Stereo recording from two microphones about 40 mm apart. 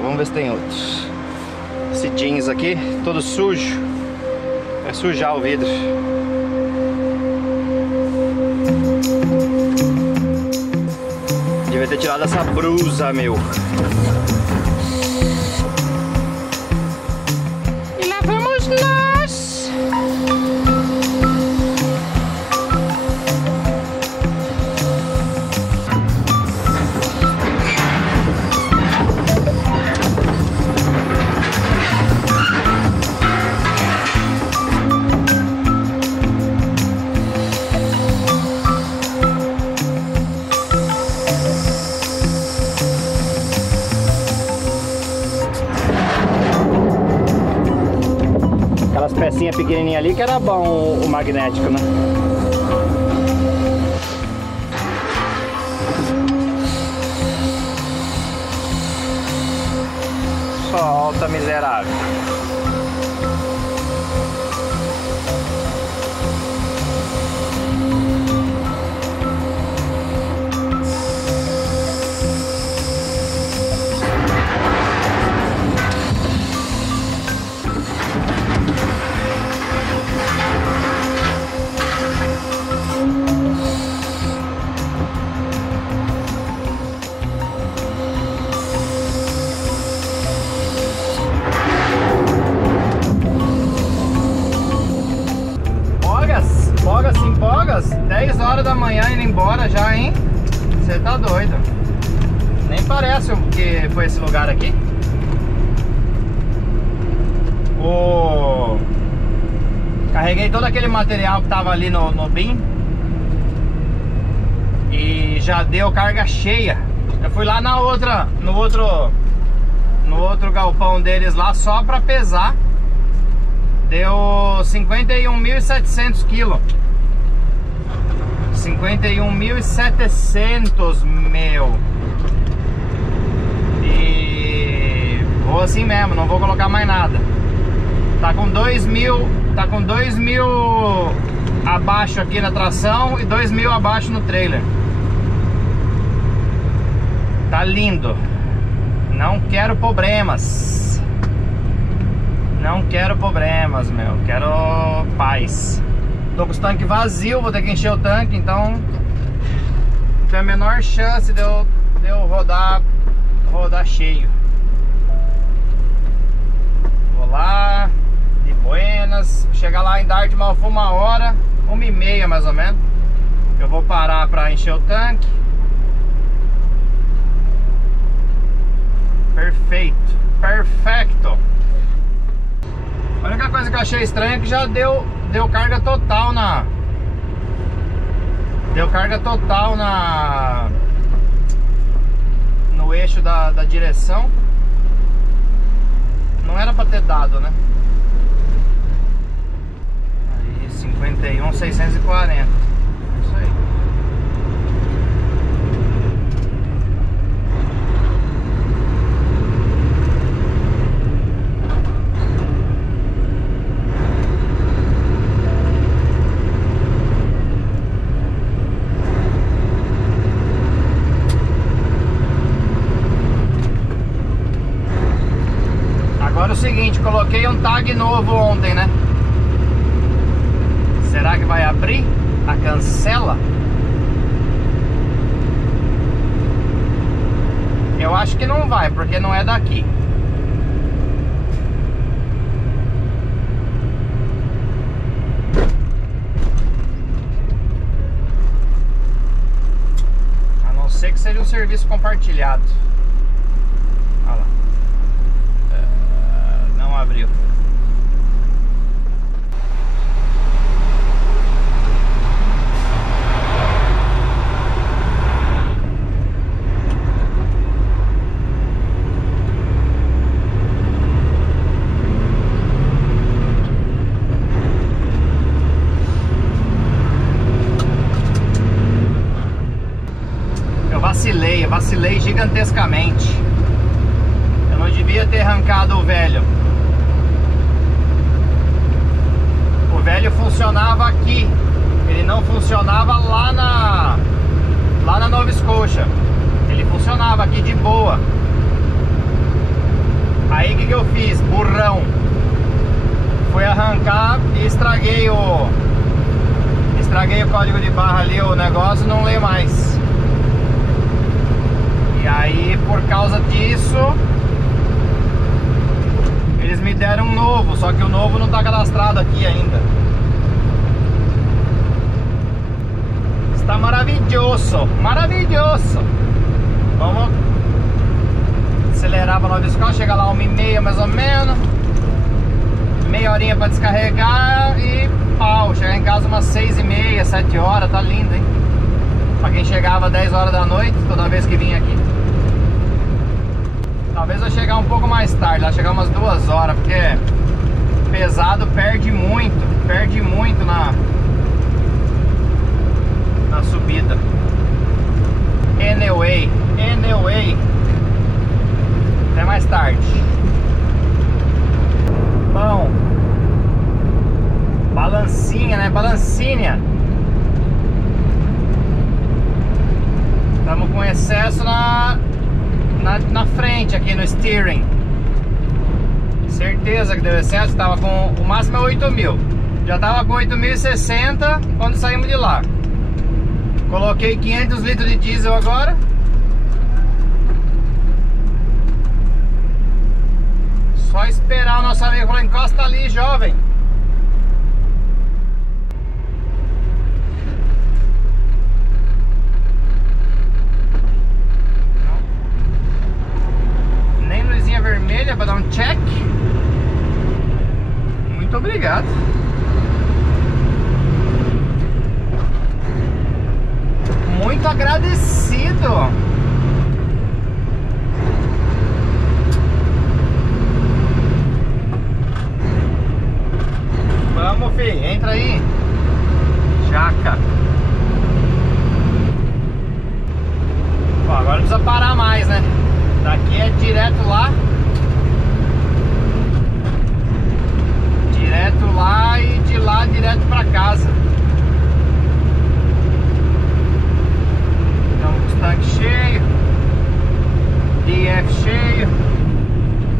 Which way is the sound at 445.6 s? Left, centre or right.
Left.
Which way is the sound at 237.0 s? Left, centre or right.
Centre.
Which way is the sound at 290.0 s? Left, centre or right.
Left.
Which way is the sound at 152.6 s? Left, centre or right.
Left.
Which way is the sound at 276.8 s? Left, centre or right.
Left.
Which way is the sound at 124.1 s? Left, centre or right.
Left.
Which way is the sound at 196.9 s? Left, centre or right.
Centre.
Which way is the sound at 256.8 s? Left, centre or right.
Centre.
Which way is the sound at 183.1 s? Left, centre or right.
Left.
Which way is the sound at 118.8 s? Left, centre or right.
Left.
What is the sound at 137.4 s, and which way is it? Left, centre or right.
Vehicle, centre.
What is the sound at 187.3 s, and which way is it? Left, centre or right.
Vehicle, left.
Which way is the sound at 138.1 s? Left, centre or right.
Left.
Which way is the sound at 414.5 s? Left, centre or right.
Centre.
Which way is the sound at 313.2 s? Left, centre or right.
Left.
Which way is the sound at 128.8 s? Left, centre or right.
Left.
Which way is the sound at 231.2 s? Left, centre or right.
Left.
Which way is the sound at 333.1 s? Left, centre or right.
Left.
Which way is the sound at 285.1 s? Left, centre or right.
Left.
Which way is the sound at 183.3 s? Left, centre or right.
Centre.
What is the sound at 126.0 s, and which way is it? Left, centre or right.
Speech, centre.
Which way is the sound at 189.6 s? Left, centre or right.
Left.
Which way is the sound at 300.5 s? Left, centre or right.
Left.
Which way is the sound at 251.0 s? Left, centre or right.
Left.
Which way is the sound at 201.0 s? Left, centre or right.
Left.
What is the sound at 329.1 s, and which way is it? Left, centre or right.
Speech, left.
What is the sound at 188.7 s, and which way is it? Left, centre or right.
Speech, left.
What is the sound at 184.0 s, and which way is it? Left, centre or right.
Speech, left.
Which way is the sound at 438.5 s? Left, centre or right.
Left.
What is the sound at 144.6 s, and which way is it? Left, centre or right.
Vehicle, centre.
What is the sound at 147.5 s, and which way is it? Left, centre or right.
Speech, left.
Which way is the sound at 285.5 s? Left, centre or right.
Left.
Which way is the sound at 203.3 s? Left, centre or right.
Centre.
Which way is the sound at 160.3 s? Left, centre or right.
Centre.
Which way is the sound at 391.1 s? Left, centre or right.
Left.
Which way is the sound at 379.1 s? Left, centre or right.
Centre.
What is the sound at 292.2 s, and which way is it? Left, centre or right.
Speech, left.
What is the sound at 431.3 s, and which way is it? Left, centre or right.
Vehicle, left.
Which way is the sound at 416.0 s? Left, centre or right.
Centre.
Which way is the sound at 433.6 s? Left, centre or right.
Left.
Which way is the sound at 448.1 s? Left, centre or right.
Centre.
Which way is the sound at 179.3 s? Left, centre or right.
Left.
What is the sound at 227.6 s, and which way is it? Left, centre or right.
Speech, left.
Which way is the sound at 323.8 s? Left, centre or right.
Left.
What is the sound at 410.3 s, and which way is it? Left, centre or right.
Vehicle, centre.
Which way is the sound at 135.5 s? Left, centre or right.
Left.